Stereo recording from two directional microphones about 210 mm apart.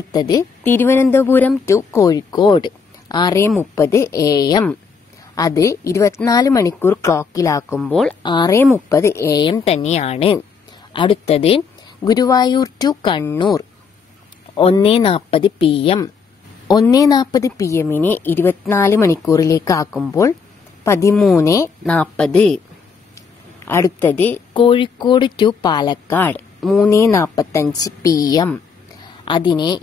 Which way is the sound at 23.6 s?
10° left (ahead or behind).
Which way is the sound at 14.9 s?
25° left (ahead or behind).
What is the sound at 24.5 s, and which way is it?
A woman's voice, 25° left (ahead or behind).